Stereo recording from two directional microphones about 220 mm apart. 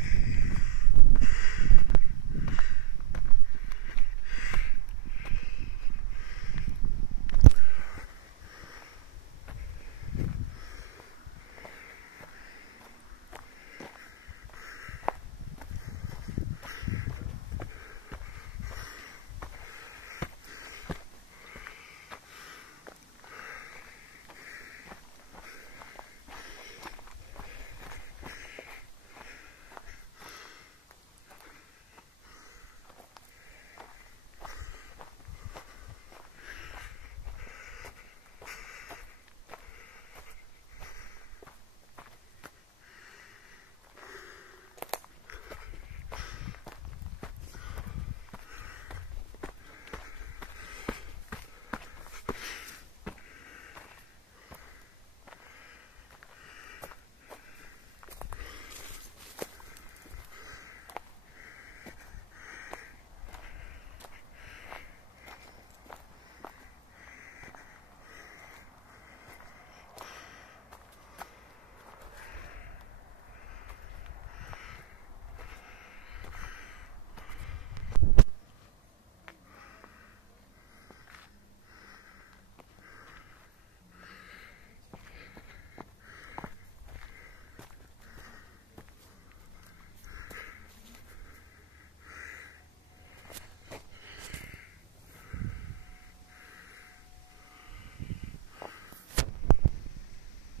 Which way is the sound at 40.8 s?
10° left (ahead or behind).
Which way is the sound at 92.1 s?
15° right (ahead or behind).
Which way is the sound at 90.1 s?
15° right (ahead or behind).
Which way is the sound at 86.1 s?
15° right (ahead or behind).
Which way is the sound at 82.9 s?
10° right (ahead or behind).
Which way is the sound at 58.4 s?
20° right (ahead or behind).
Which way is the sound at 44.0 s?
10° right (ahead or behind).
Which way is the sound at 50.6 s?
20° right (ahead or behind).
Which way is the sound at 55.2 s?
5° right (ahead or behind).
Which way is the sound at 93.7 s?
10° right (ahead or behind).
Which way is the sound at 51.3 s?
Centre (ahead or behind).